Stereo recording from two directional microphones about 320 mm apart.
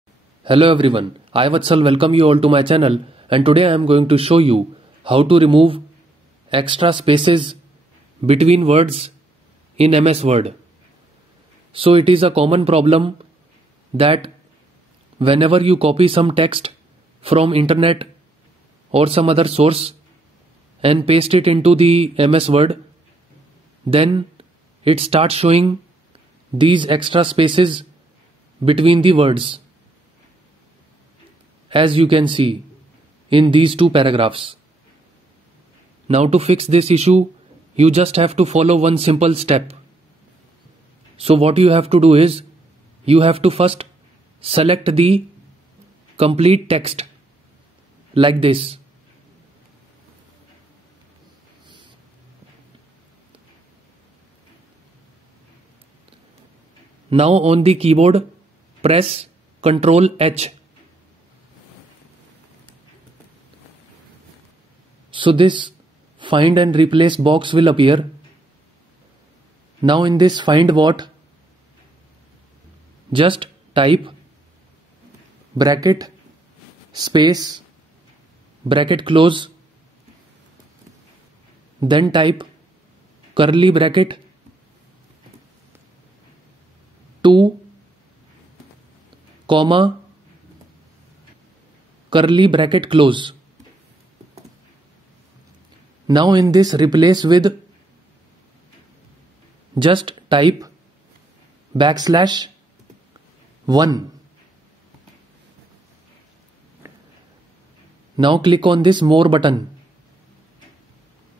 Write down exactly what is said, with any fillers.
Hello everyone, I Vatsal welcome you all to my channel, and today I am going to show you how to remove extra spaces between words in M S Word. So it is a common problem that whenever you copy some text from internet or some other source and paste it into the M S Word, then it starts showing these extra spaces between the words, as you can see in these two paragraphs. Now to fix this issue, you just have to follow one simple step. So what you have to do is, you have to first select the complete text like this. Now on the keyboard, press control H. So this find and replace box will appear. Now in this find what, just type bracket space bracket close, then type curly bracket two comma curly bracket close. Now in this replace with, just type backslash one. Now click on this more button.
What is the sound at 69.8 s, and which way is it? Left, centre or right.
Speech, centre.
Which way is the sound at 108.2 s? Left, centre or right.
Centre.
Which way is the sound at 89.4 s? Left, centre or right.
Centre.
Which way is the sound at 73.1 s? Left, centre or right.
Centre.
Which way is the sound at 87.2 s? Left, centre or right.
Centre.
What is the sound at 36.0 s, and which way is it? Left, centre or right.
Speech, centre.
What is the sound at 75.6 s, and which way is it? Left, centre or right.
Speech, centre.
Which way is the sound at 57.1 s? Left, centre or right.
Centre.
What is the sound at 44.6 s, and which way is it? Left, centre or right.
Speech, centre.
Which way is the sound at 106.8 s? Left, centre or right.
Centre.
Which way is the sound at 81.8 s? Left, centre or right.
Centre.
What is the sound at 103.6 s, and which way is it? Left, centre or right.
A man's voice, centre.